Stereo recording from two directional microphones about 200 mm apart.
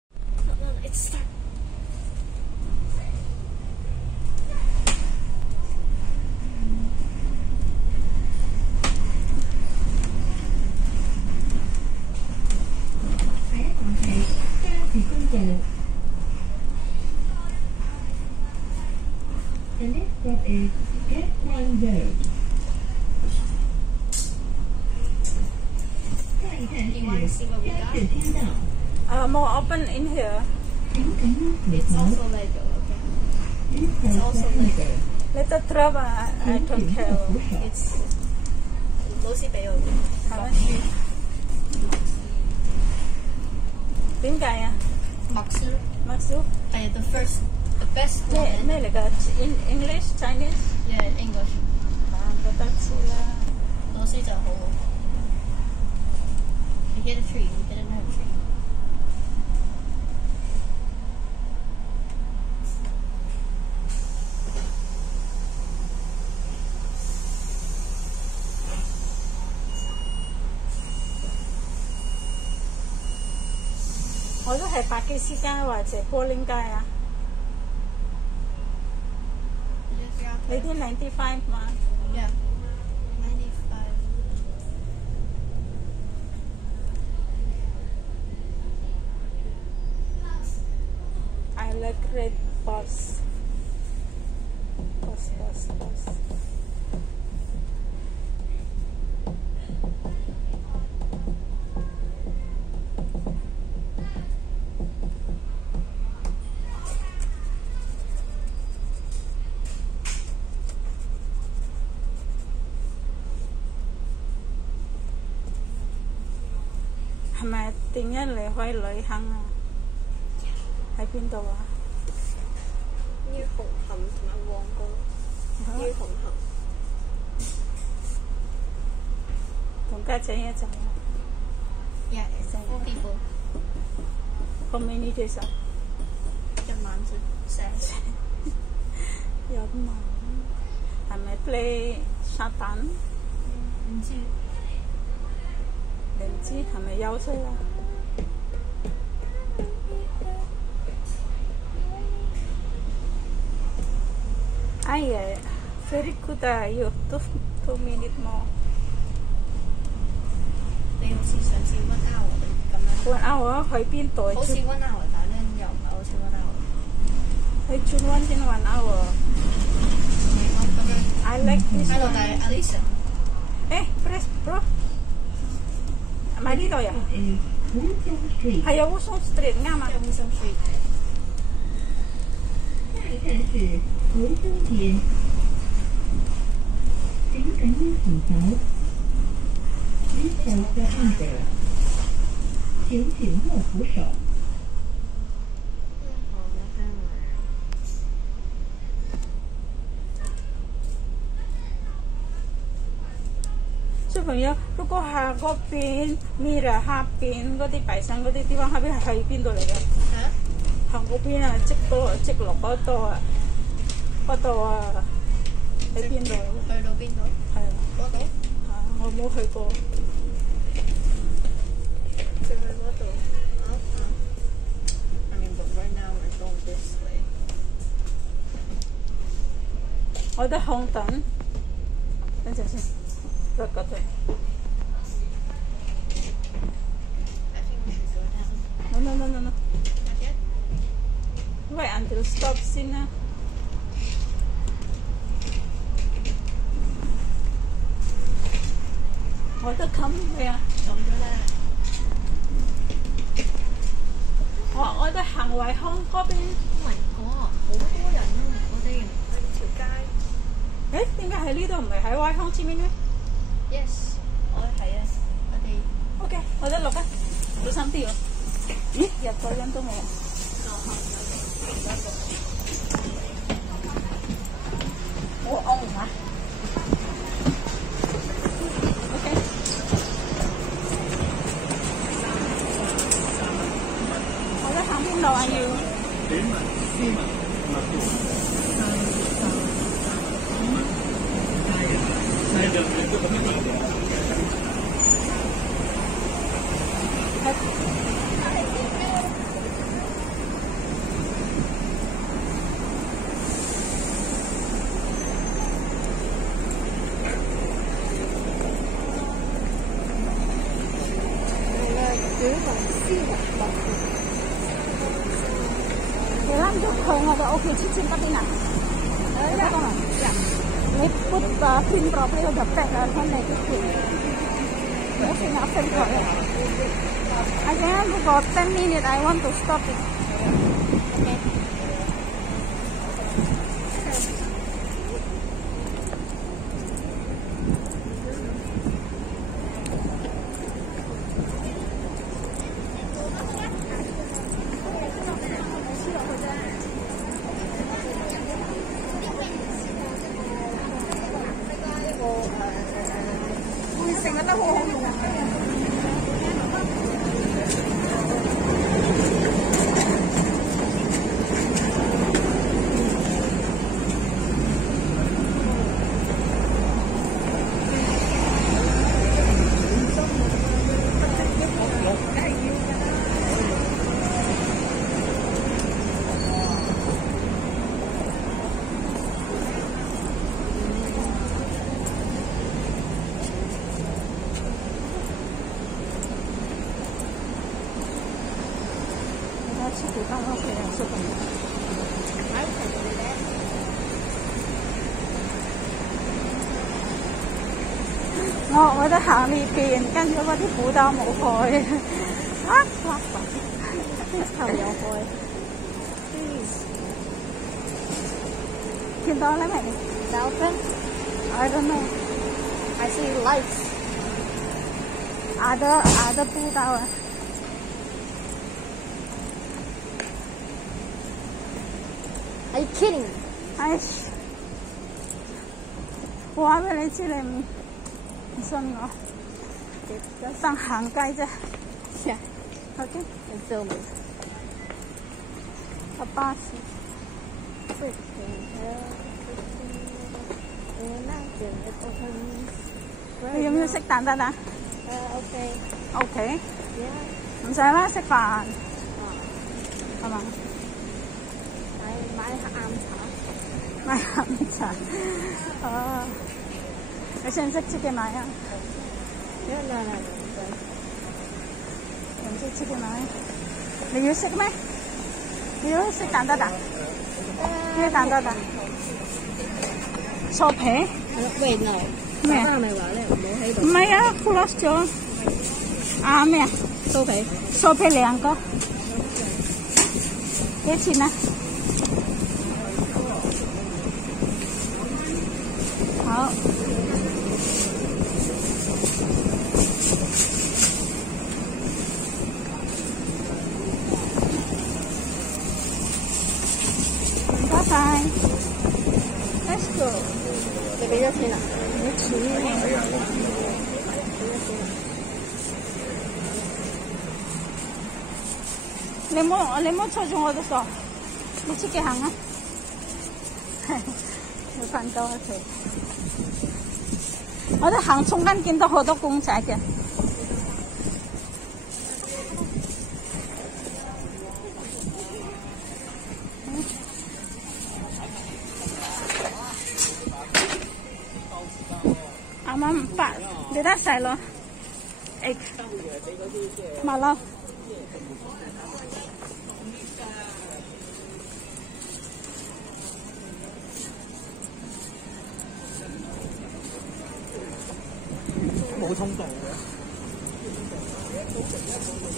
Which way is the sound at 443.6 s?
10° left (ahead or behind).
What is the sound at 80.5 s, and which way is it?
A woman's voice, 20° left (ahead or behind).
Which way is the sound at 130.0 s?
10° left (ahead or behind).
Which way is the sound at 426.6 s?
15° left (ahead or behind).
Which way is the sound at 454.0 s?
10° left (ahead or behind).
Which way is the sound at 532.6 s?
5° left (ahead or behind).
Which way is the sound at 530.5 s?
5° right (ahead or behind).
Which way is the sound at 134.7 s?
10° left (ahead or behind).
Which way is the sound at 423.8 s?
10° left (ahead or behind).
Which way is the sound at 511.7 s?
Centre (ahead or behind).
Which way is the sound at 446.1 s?
5° left (ahead or behind).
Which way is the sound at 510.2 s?
Centre (ahead or behind).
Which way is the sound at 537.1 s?
Centre (ahead or behind).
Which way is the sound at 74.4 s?
15° left (ahead or behind).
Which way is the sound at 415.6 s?
15° left (ahead or behind).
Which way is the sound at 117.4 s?
10° left (ahead or behind).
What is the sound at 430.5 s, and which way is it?
Speech, 10° left (ahead or behind).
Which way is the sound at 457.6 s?
10° left (ahead or behind).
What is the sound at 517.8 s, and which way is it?
Speech, centre (ahead or behind).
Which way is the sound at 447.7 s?
10° left (ahead or behind).